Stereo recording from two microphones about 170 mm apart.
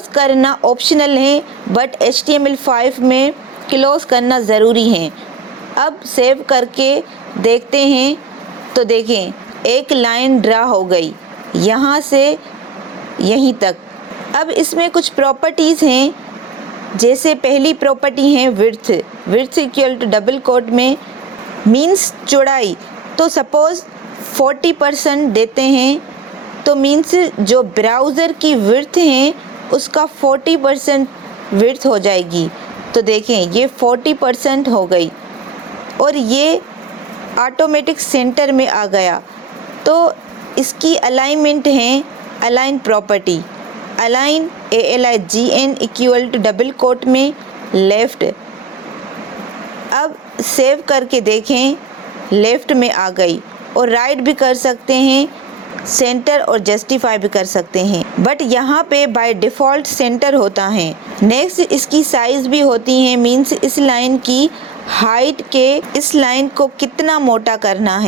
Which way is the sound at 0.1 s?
35° right (ahead or behind).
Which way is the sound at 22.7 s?
30° right (ahead or behind).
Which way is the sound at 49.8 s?
35° right (ahead or behind).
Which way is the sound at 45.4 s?
35° right (ahead or behind).